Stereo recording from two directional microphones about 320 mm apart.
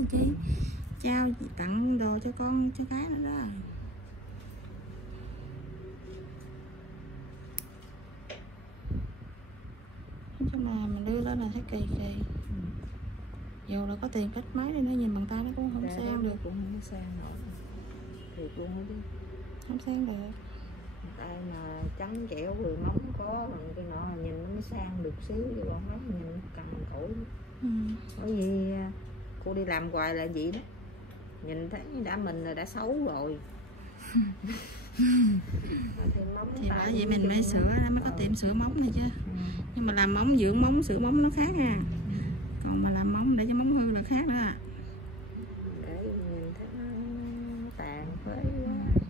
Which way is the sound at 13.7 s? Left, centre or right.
Centre.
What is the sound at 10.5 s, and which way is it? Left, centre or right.
Speech, centre.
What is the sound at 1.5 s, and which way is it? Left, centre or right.
Speech, right.